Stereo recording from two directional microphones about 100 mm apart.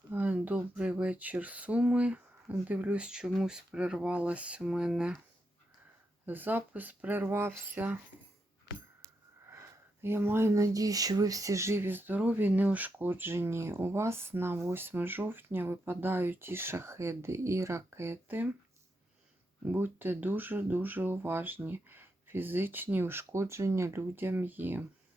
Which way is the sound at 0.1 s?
15° right (ahead or behind).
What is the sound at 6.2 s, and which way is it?
Speech, 20° right (ahead or behind).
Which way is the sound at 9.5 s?
25° right (ahead or behind).